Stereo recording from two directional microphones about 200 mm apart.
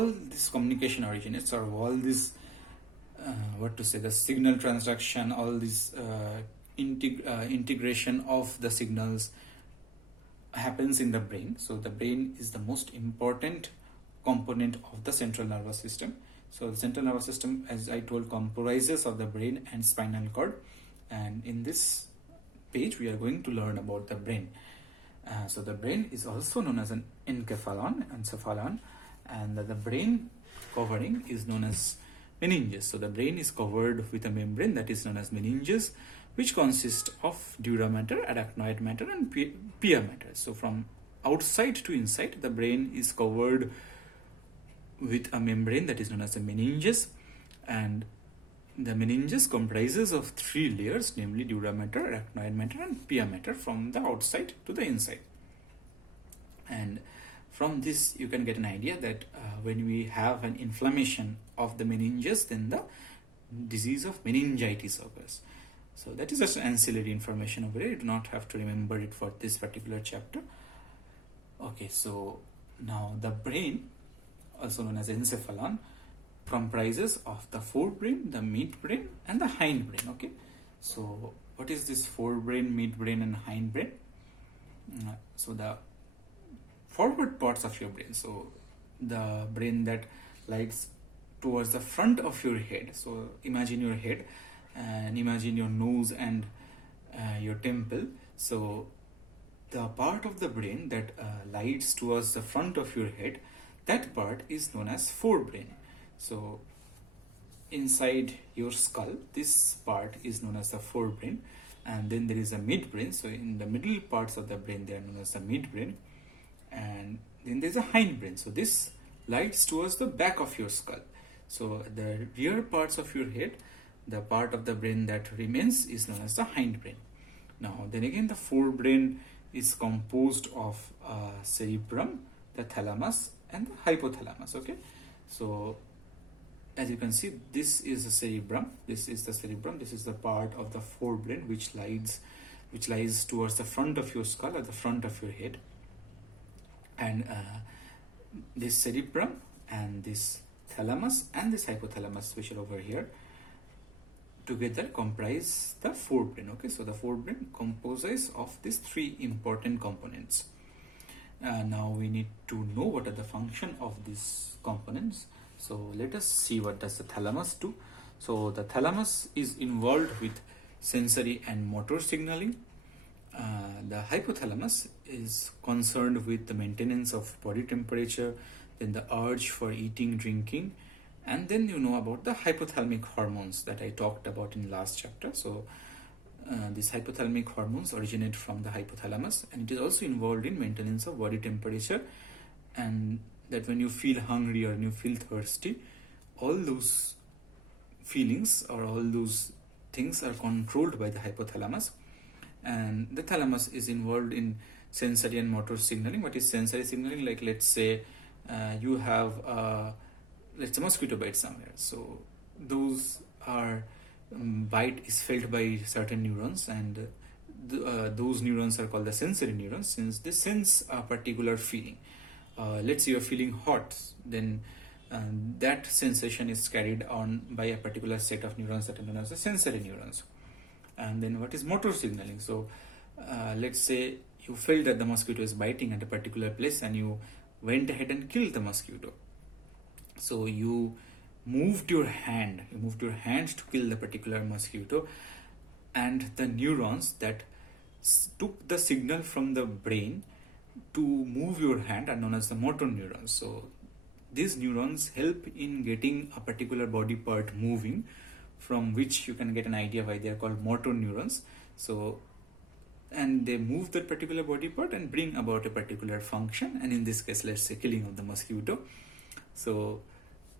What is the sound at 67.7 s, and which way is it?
Speech, 45° right (ahead or behind).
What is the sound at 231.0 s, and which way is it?
Speech, 35° right (ahead or behind).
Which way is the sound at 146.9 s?
40° right (ahead or behind).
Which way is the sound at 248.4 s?
45° right (ahead or behind).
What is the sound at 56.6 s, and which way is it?
Speech, 40° right (ahead or behind).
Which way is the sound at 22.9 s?
35° right (ahead or behind).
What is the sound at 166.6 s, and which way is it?
Speech, 20° right (ahead or behind).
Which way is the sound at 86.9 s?
40° right (ahead or behind).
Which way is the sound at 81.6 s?
30° right (ahead or behind).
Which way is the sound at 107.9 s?
35° right (ahead or behind).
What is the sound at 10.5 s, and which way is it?
Speech, 35° right (ahead or behind).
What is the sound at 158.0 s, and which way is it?
Speech, 35° right (ahead or behind).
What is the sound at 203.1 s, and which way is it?
Speech, 45° right (ahead or behind).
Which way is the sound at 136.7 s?
40° right (ahead or behind).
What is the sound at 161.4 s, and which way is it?
Speech, 40° right (ahead or behind).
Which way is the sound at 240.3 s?
45° right (ahead or behind).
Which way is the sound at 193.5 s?
45° right (ahead or behind).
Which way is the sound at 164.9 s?
25° right (ahead or behind).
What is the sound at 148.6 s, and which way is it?
Speech, 40° right (ahead or behind).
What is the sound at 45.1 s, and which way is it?
Speech, 45° right (ahead or behind).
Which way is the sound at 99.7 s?
40° right (ahead or behind).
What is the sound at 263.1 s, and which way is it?
Speech, 40° right (ahead or behind).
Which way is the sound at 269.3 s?
35° right (ahead or behind).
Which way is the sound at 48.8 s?
45° right (ahead or behind).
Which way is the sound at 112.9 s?
35° right (ahead or behind).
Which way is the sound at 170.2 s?
40° right (ahead or behind).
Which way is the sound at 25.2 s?
25° right (ahead or behind).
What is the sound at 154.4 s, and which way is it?
Speech, 40° right (ahead or behind).